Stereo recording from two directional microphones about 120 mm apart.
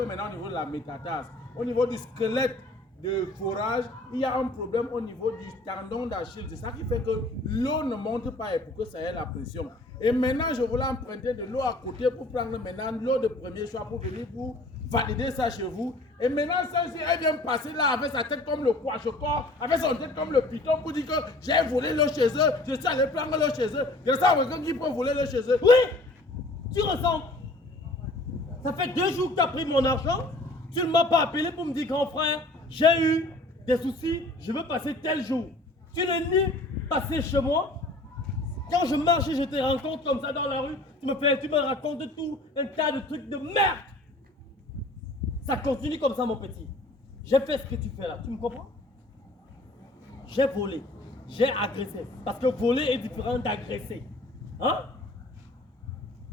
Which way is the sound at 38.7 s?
35° left (ahead or behind).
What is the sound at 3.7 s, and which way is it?
A man's voice, 45° left (ahead or behind).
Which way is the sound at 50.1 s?
35° left (ahead or behind).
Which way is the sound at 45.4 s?
35° left (ahead or behind).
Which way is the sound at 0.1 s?
30° left (ahead or behind).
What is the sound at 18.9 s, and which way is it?
A man's voice, 40° left (ahead or behind).